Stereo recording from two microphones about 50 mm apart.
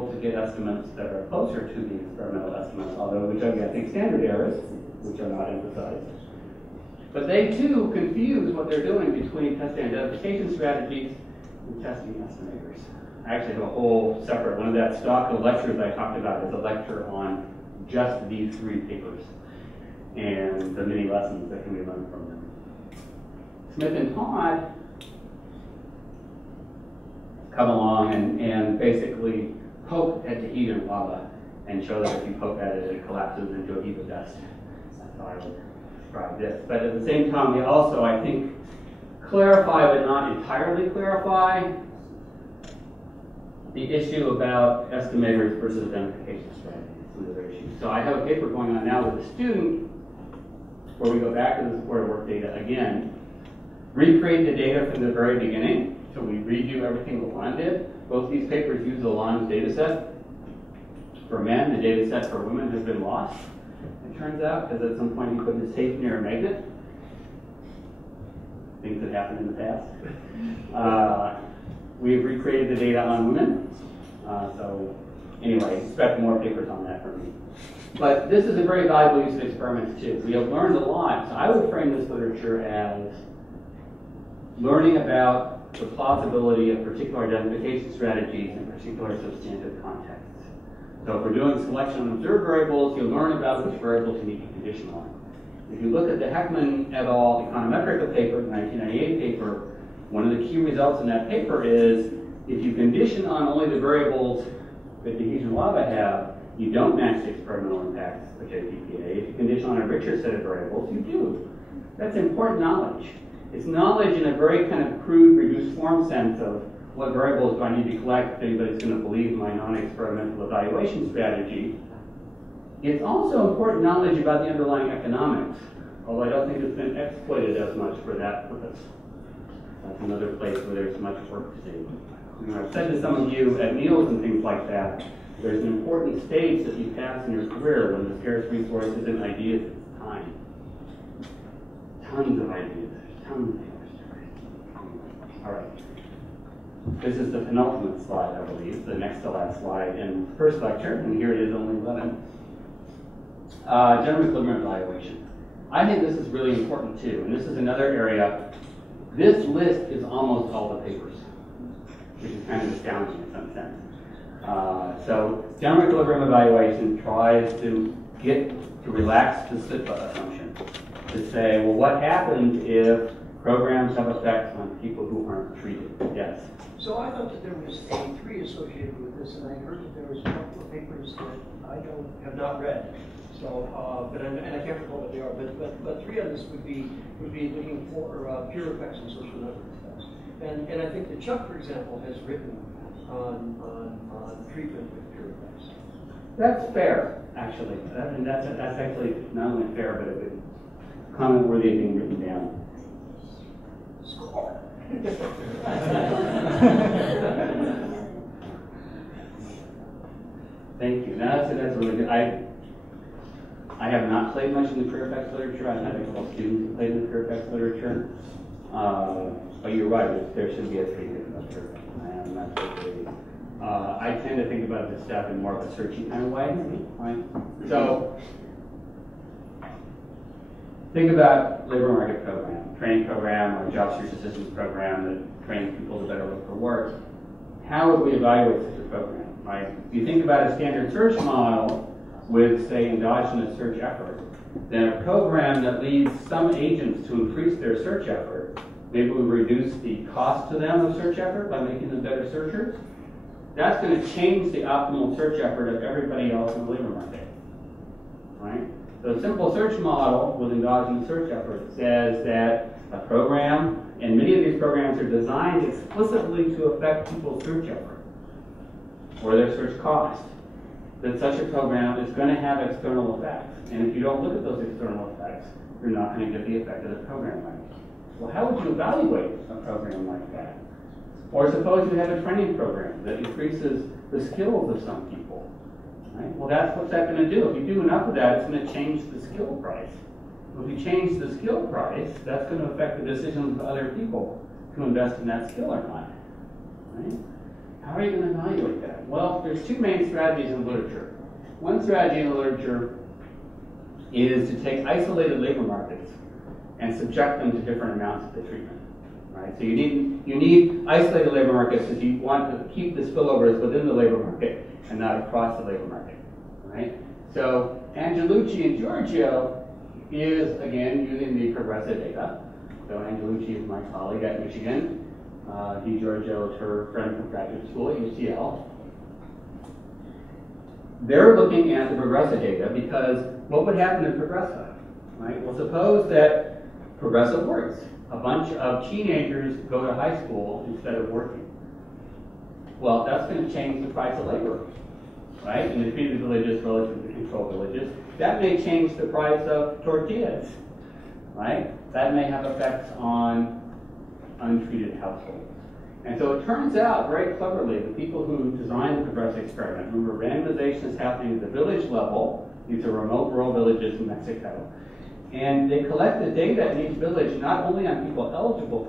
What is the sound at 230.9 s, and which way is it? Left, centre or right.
A man's voice, centre.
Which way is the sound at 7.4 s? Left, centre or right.
Centre.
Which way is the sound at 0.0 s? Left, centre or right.
Centre.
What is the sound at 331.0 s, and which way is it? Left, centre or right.
A man's voice, centre.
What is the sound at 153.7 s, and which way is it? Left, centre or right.
A man's voice, centre.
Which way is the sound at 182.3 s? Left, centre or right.
Centre.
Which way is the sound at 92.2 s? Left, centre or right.
Centre.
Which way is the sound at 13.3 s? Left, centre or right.
Centre.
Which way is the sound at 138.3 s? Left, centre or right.
Centre.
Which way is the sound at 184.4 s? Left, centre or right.
Centre.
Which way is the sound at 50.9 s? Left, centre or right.
Centre.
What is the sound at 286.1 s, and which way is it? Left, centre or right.
A man's voice, centre.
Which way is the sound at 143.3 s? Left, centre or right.
Centre.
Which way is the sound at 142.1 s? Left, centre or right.
Centre.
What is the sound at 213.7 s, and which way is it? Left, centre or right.
A man's voice, centre.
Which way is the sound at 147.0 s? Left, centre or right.
Centre.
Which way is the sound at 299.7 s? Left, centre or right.
Centre.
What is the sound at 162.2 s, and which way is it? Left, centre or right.
A man's voice, centre.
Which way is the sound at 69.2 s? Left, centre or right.
Centre.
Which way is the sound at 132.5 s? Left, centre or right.
Centre.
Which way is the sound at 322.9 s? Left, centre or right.
Centre.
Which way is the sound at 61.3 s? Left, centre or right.
Centre.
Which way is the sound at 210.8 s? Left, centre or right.
Centre.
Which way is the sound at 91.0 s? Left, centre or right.
Centre.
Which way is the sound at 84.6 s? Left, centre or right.
Centre.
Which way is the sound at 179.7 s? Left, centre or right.
Centre.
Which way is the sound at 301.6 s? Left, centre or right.
Centre.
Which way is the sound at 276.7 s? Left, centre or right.
Centre.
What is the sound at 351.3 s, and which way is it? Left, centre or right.
Speech, centre.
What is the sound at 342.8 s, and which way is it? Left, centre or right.
Speech, centre.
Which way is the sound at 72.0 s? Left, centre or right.
Centre.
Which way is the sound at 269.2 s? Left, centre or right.
Centre.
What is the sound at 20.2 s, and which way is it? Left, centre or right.
A man's voice, centre.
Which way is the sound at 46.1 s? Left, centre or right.
Centre.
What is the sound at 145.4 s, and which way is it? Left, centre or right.
Speech, centre.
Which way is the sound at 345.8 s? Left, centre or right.
Centre.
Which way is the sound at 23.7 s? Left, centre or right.
Centre.